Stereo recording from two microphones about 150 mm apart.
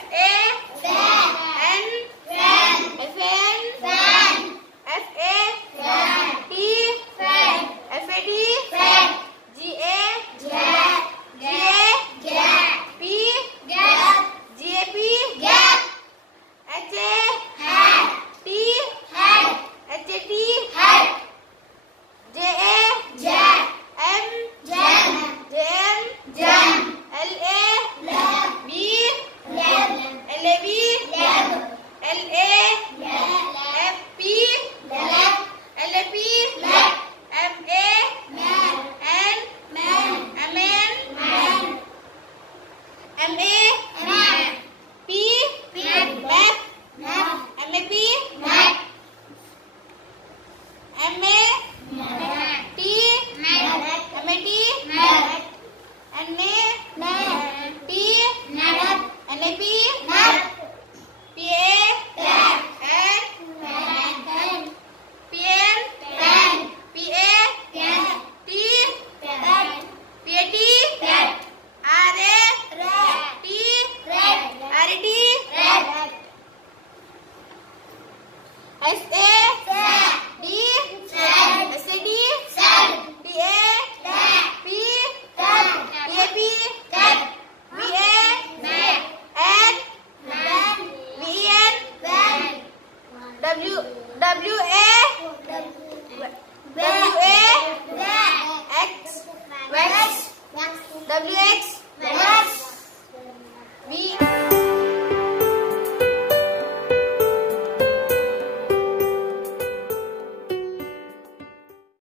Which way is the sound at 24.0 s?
20° right (ahead or behind).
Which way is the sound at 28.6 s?
50° right (ahead or behind).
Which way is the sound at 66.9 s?
90° right.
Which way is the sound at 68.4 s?
90° right.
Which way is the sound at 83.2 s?
20° right (ahead or behind).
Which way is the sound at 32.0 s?
60° right (ahead or behind).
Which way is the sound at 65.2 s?
90° right.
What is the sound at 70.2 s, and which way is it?
Child singing, 90° right.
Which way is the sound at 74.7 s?
65° right (ahead or behind).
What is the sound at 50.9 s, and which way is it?
Babbling, 35° right (ahead or behind).